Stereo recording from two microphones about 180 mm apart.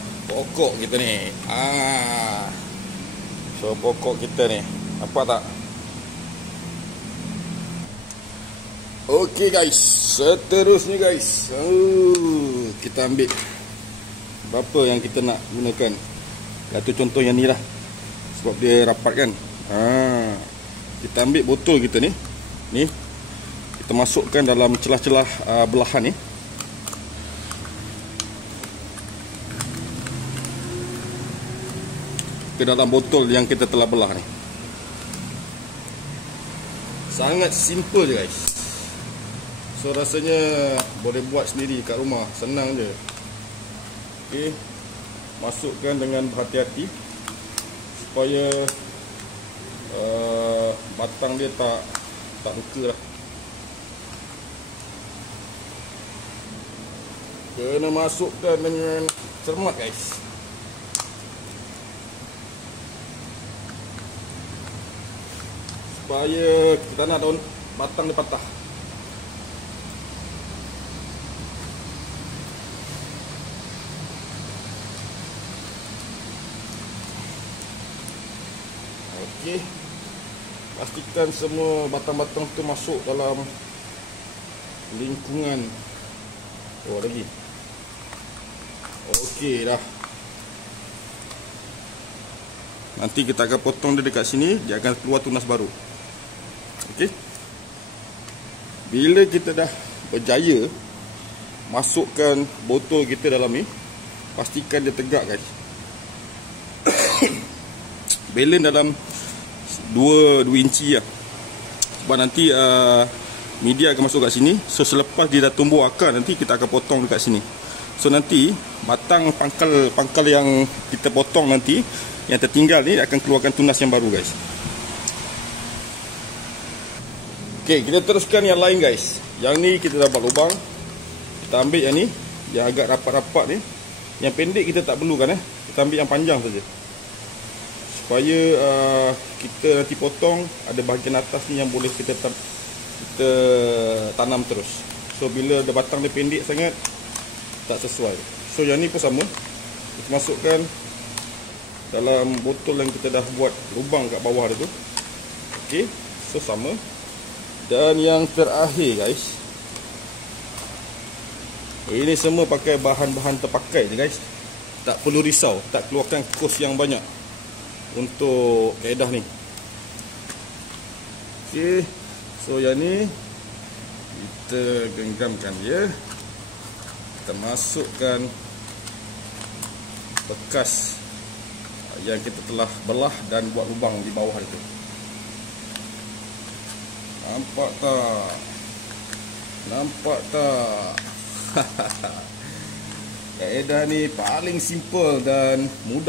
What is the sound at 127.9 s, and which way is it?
A man's voice, 35° left (ahead or behind).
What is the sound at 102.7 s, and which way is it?
Speech, 45° left (ahead or behind).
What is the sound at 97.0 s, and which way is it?
Speech, 60° left (ahead or behind).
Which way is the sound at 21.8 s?
50° left (ahead or behind).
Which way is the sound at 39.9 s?
60° left (ahead or behind).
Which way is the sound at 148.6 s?
55° left (ahead or behind).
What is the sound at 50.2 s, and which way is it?
Speech, 45° left (ahead or behind).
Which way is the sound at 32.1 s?
65° left (ahead or behind).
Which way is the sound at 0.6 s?
45° left (ahead or behind).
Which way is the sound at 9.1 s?
20° left (ahead or behind).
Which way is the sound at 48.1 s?
50° left (ahead or behind).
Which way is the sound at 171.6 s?
65° left (ahead or behind).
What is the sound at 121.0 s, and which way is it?
Speech, 45° left (ahead or behind).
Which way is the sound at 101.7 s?
10° left (ahead or behind).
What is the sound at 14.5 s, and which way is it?
Speech, 45° left (ahead or behind).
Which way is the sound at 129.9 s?
15° left (ahead or behind).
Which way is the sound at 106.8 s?
50° left (ahead or behind).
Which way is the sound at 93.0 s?
70° left (ahead or behind).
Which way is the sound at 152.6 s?
55° left (ahead or behind).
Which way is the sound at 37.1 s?
55° left (ahead or behind).